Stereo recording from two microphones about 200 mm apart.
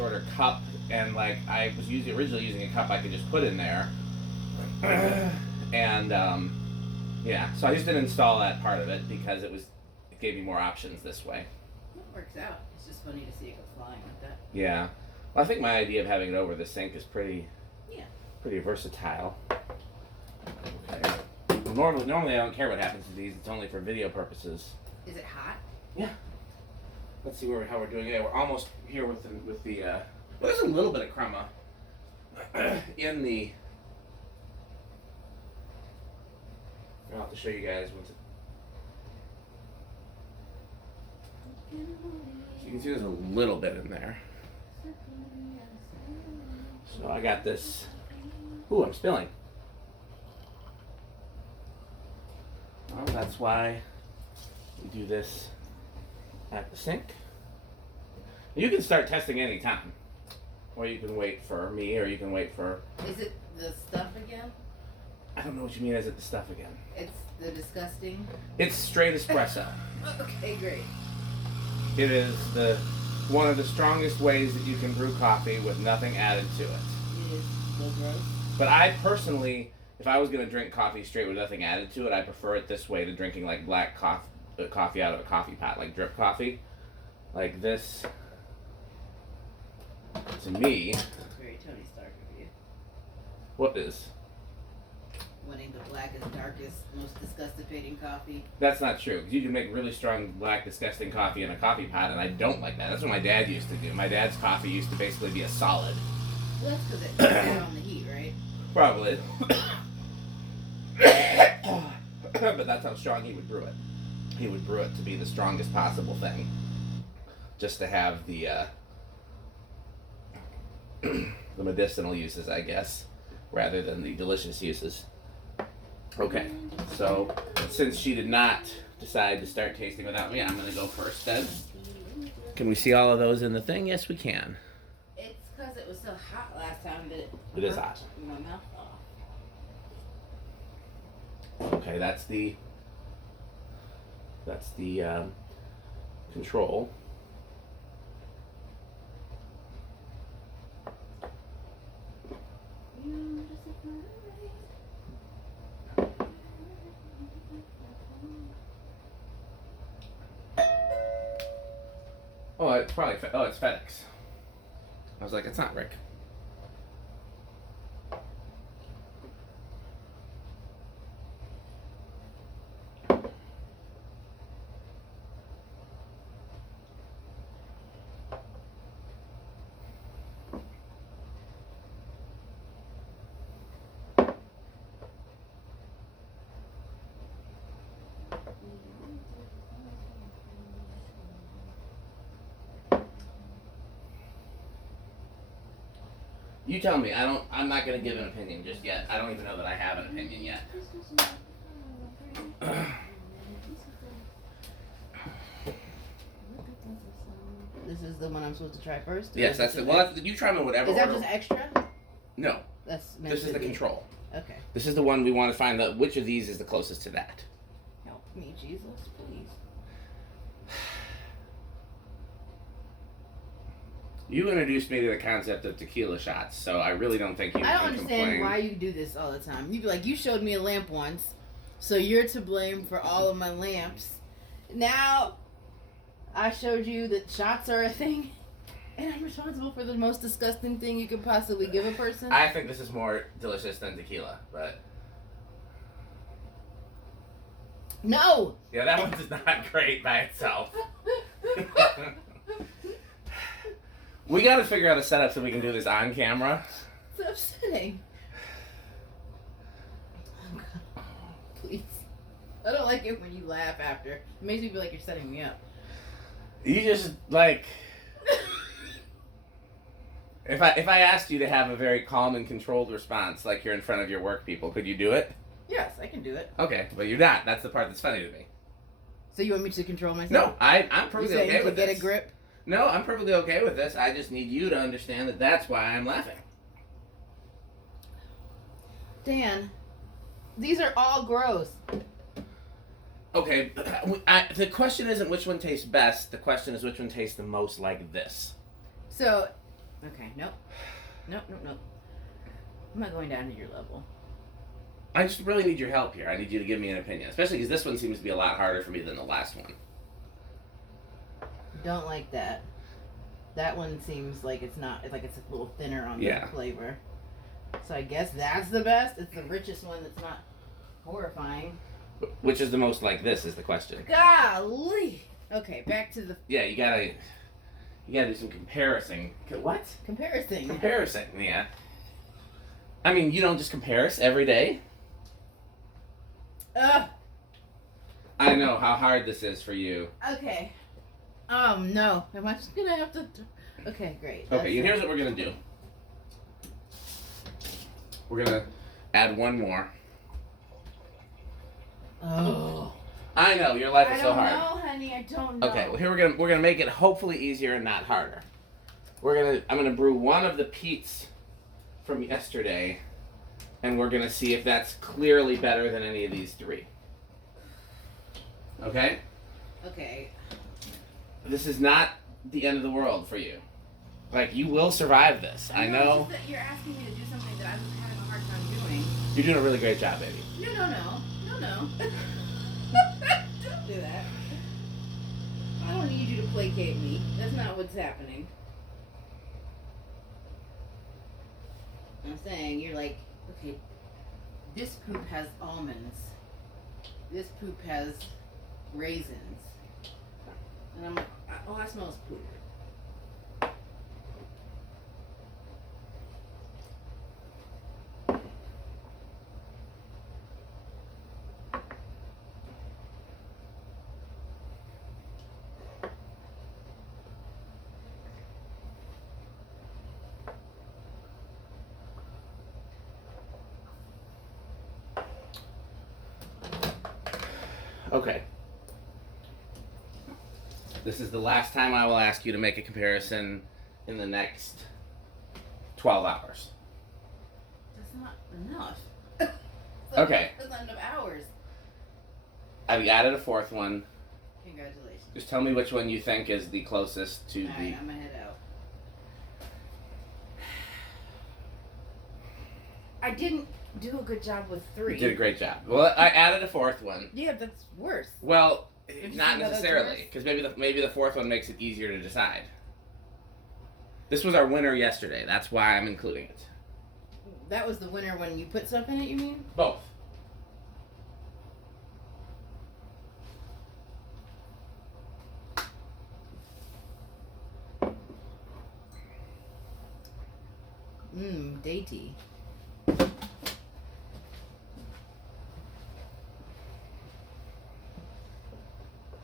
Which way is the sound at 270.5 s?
15° right (ahead or behind).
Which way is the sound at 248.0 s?
45° left (ahead or behind).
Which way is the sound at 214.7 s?
50° right (ahead or behind).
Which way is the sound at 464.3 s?
60° right (ahead or behind).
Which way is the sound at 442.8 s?
20° right (ahead or behind).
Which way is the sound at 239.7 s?
60° left (ahead or behind).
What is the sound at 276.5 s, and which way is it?
Speech, 55° right (ahead or behind).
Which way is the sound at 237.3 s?
40° left (ahead or behind).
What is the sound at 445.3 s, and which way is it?
Speech, 25° right (ahead or behind).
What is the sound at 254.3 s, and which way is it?
Speech, 20° right (ahead or behind).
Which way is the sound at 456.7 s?
30° right (ahead or behind).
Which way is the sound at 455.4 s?
20° right (ahead or behind).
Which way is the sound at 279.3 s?
60° left (ahead or behind).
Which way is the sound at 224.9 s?
45° right (ahead or behind).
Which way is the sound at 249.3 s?
10° right (ahead or behind).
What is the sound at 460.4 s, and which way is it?
Speech, 60° right (ahead or behind).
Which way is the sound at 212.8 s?
45° left (ahead or behind).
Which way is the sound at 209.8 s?
60° right (ahead or behind).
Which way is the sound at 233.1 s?
60° left (ahead or behind).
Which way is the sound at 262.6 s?
60° left (ahead or behind).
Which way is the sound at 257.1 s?
65° left (ahead or behind).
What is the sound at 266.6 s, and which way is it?
Speech, 15° right (ahead or behind).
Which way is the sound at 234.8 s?
35° left (ahead or behind).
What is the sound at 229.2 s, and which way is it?
Speech, 55° left (ahead or behind).